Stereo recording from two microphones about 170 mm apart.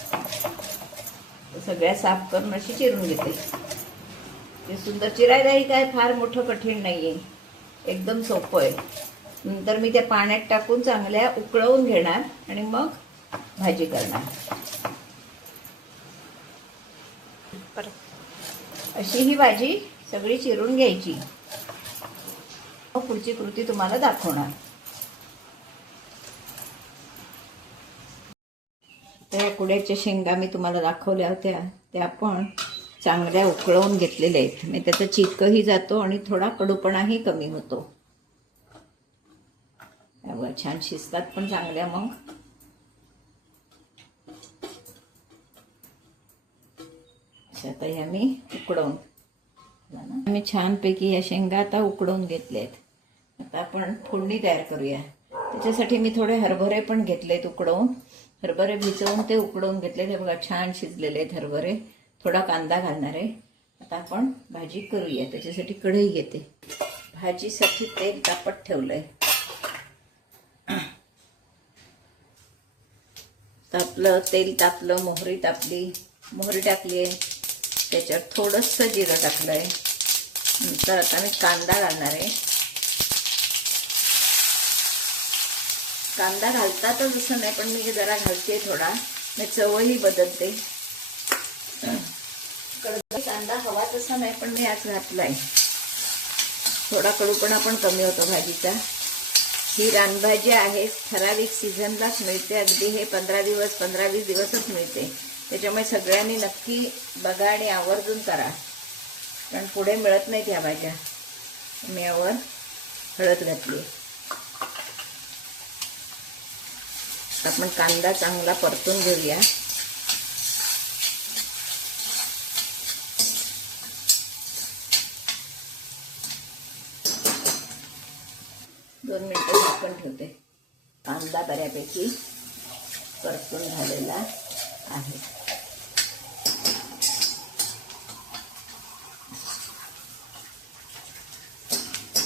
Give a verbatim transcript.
सगळ्या साफ करून अशी चिरून घेते. ते सुंदर चिरायलाही काय फार मोठं कठीण नाहीये, एकदम सोपं आहे. नंतर मी त्या पाण्यात टाकून चांगल्या उकळवून घेणार आणि मग भाजी करणार. अशी ही भाजी सगळी चिरून घ्यायची. मग पुढची कृती तुम्हाला दाखवणार. त्या कुड्याच्या शेंगा मी तुम्हाला दाखवल्या होत्या, त्या पण चांगल्या उकळवून घेतलेल्या आहेत. म्हणजे त्याचा चिकही जातो आणि थोडा कडूपणाही कमी होतो. त्यामुळे छान शिजतात पण चांगल्या. मग आता ह्या मी उकडवून मी छानपैकी या शेंगा आता उकडवून घेतल्यात. आता आपण फोडणी तयार करूया. त्याच्यासाठी मी थोडे हरभरे पण घेतलेत उकडवून. हरभरे भिजवून ते उकडवून घेतले. ते बघा छान शिजलेले आहेत हरभरे. थोडा कांदा घालणार आहे. आता आपण भाजी करूया. त्याच्यासाठी कढई घेते. भाजीसाठी तेल तापत ठेवलंय. तापलं, तेल तापलं, मोहरी तापली, मोहरी टाकली आहे. त्याच्यावर थोडंसं जिरं टाकलंय. नंतर आता मी कांदा घालणार आहे. कांदा घालतातच असं नाही, पण मी जरा घालते थोडा, मी चवही बदलते. कांदा हवा तसा नाही, पण मी आज घातलाय. थोडा कडूपणा पण कमी होतो भाजीचा. ही रानभाजी आहे, ठराविक सीझनलाच मिळते. अगदी हे पंधरा दिवस पंधरा वीस दिवसच मिळते. त्याच्यामुळे सगळ्यांनी नक्की बघा आणि आवर्जून करा, कारण पुढे मिळत नाहीत ह्या भाज्या. मी यावर हळद घातली. आपण कांदा चांगला परतून घेऊया. दोन मिनिटं झाकण ठेवते. कांदा बऱ्यापैकी परतून झालेला आहे.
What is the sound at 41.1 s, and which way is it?
Speech, 40° right (ahead or behind).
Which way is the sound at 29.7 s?
40° right (ahead or behind).